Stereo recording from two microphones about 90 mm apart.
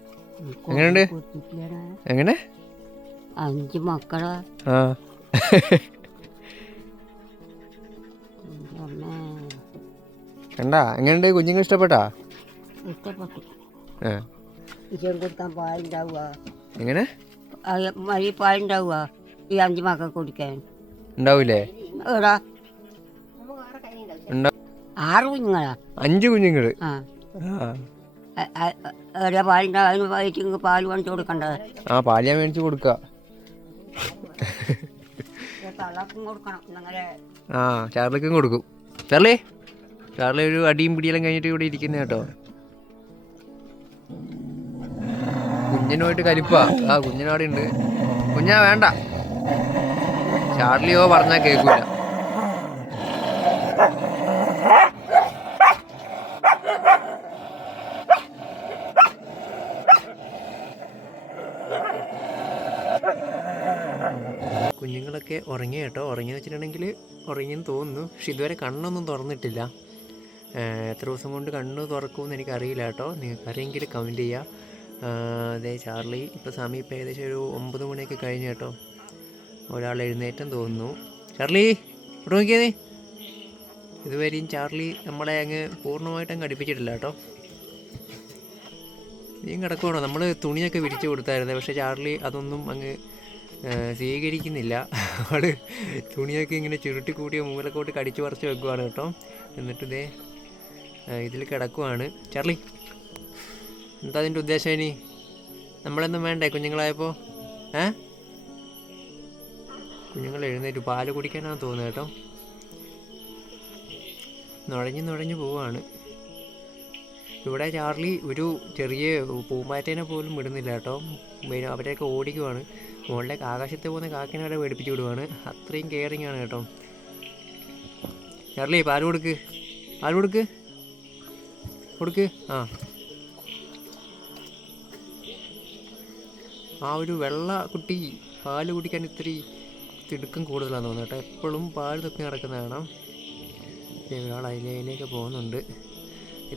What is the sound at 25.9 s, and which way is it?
Speech, 25° right (ahead or behind).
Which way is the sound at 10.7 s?
45° right (ahead or behind).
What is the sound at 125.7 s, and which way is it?
Speech, 5° right (ahead or behind).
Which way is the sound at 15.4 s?
45° left (ahead or behind).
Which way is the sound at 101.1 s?
Centre (ahead or behind).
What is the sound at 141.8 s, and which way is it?
Speech, centre (ahead or behind).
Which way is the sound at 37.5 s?
10° right (ahead or behind).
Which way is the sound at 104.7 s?
5° right (ahead or behind).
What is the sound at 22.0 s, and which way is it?
Speech, 5° right (ahead or behind).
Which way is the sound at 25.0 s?
5° right (ahead or behind).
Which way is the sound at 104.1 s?
5° right (ahead or behind).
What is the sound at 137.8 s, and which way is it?
Speech, 15° right (ahead or behind).